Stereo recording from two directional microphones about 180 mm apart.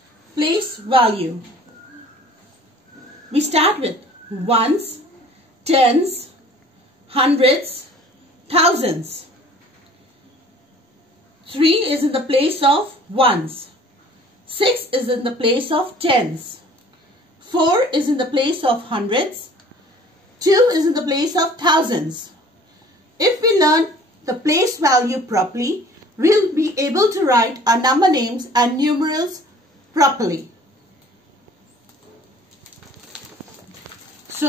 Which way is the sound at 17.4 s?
25° right (ahead or behind).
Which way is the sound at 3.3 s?
35° right (ahead or behind).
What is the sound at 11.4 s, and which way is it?
A woman's voice, 30° right (ahead or behind).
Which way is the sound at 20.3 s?
20° right (ahead or behind).